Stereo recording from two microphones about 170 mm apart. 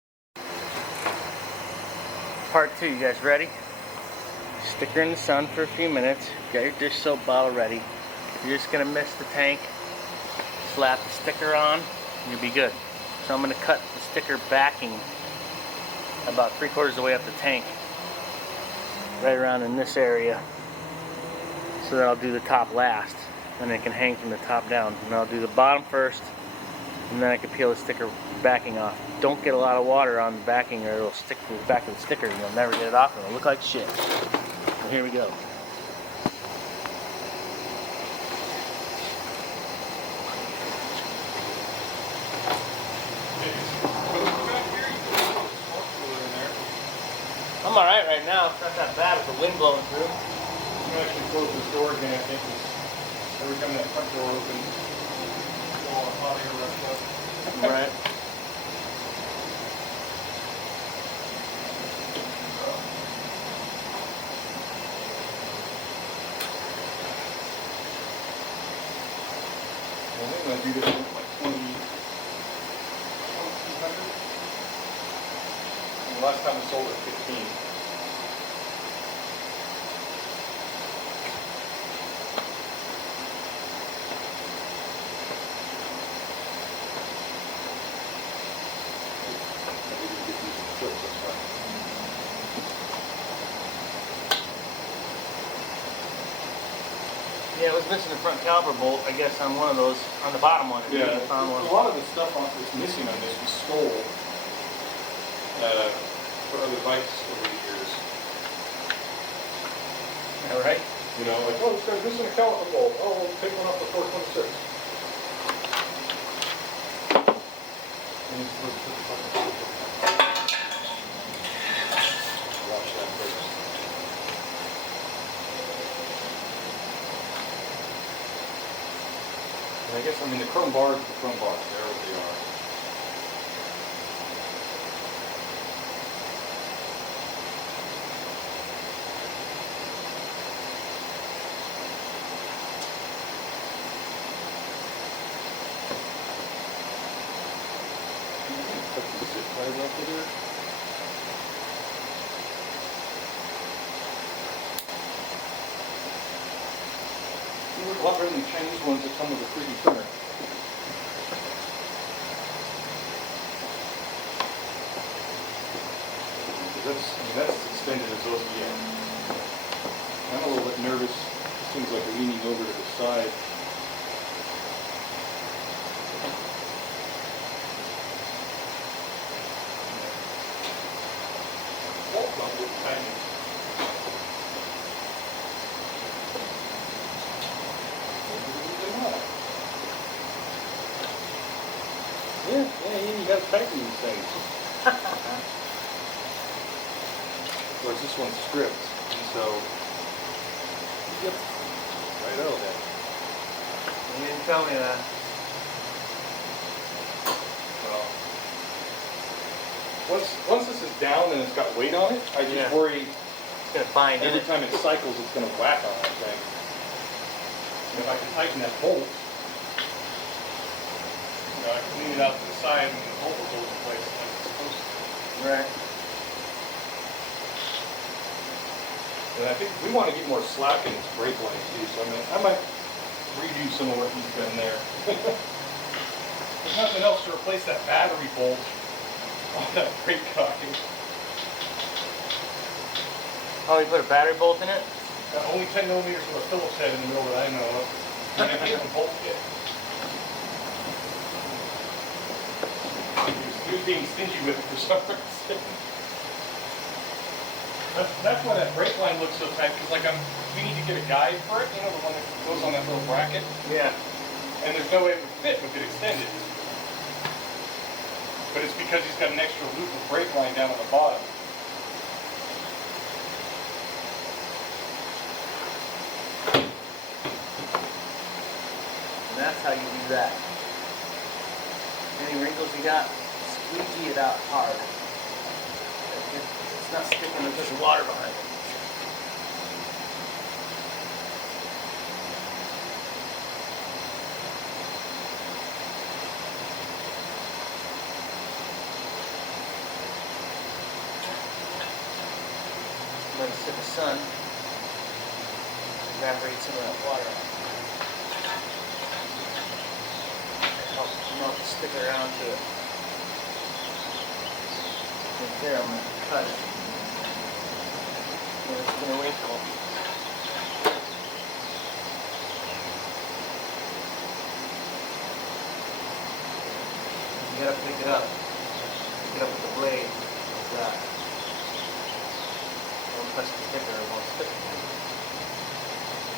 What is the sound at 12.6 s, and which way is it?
Speech, 5° right (ahead or behind).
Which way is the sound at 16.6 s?
10° right (ahead or behind).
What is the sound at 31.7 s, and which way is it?
Speech, 15° right (ahead or behind).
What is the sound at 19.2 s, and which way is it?
Speech, 10° right (ahead or behind).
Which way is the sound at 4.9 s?
15° right (ahead or behind).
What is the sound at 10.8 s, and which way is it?
Speech, 5° right (ahead or behind).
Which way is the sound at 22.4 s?
15° right (ahead or behind).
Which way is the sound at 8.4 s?
5° right (ahead or behind).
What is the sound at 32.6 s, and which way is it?
Speech, 5° right (ahead or behind).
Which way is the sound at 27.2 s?
15° right (ahead or behind).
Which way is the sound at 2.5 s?
10° right (ahead or behind).